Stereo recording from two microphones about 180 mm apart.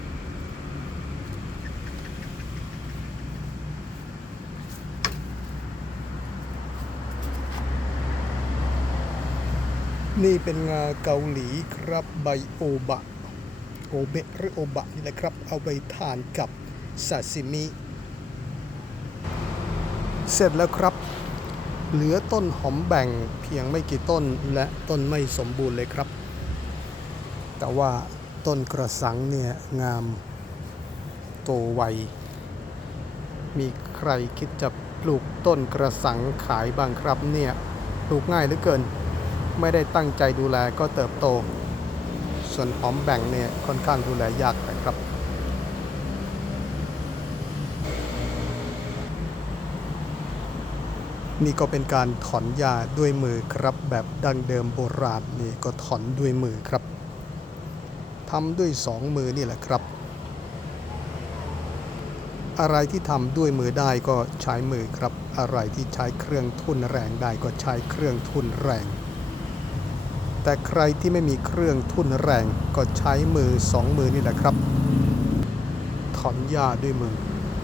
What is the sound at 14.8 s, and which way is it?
Speech, 15° right (ahead or behind).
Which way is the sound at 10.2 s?
15° right (ahead or behind).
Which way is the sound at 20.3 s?
5° left (ahead or behind).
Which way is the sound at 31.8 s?
10° right (ahead or behind).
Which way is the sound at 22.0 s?
Centre (ahead or behind).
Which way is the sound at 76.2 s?
5° right (ahead or behind).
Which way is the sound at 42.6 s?
5° right (ahead or behind).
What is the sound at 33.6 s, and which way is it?
Speech, 5° right (ahead or behind).